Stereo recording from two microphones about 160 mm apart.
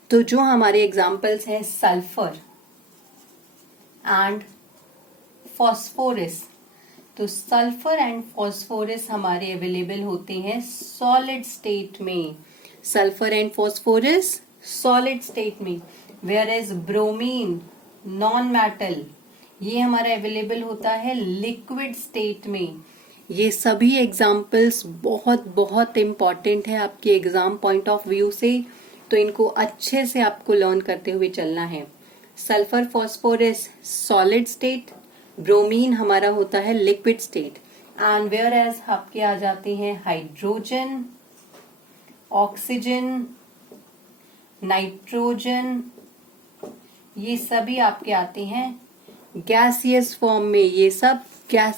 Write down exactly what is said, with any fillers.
तो जो हमारे एग्जाम्पल्स हैं सल्फर एंड फॉस्फोरस, तो सल्फर एंड फॉस्फोरस हमारे अवेलेबल होते हैं सॉलिड स्टेट में, sulphur and phosphorus solid state में, where as bromine non metal ये हमारा अवेलेबल होता है लिक्विड स्टेट में। ये सभी एग्जाम्पल्स बहुत बहुत इम्पॉर्टेंट है आपके एग्जाम पॉइंट ऑफ व्यू से, तो इनको अच्छे से आपको लर्न करते हुए चलना है। Sulphur phosphorus solid state, bromine हमारा होता है liquid state, and where as आपके आ जाते हैं हाइड्रोजन, ऑक्सीजन, नाइट्रोजन, ये सभी आपके आते हैं गैसियस फॉर्म में, ये सब गैस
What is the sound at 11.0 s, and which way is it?
Speech, 55° right (ahead or behind).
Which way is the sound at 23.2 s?
90° right.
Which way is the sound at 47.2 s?
60° right (ahead or behind).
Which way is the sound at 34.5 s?
80° right.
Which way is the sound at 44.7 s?
60° right (ahead or behind).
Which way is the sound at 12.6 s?
90° right.